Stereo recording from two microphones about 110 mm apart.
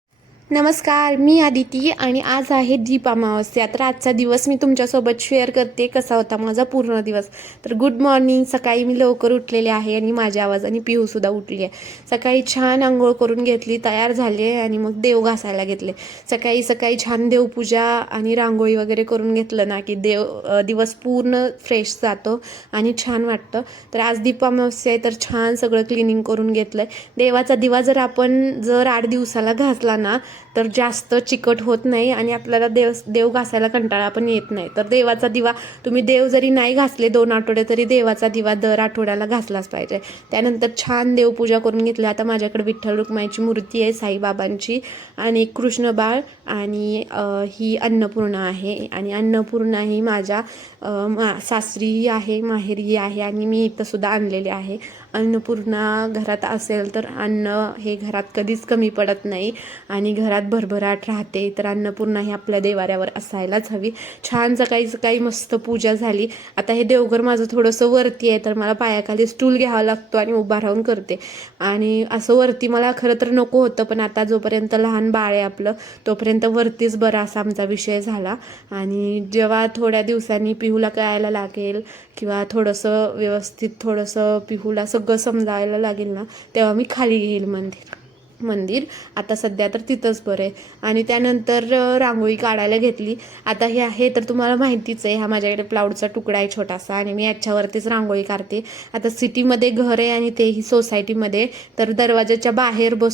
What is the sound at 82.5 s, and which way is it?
A woman's voice, 30° right (ahead or behind).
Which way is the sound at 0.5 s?
35° right (ahead or behind).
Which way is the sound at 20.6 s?
30° right (ahead or behind).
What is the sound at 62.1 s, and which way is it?
Speech, 30° right (ahead or behind).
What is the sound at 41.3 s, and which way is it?
A woman's voice, 30° right (ahead or behind).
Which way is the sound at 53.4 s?
25° right (ahead or behind).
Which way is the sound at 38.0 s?
30° right (ahead or behind).